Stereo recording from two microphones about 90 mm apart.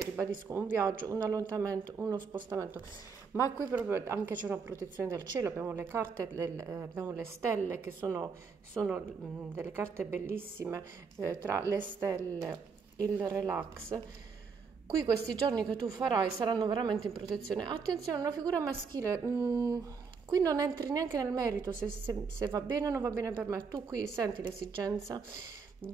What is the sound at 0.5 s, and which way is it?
A woman's voice, 25° right (ahead or behind).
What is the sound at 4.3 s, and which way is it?
A woman's voice, 20° right (ahead or behind).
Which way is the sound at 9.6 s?
25° right (ahead or behind).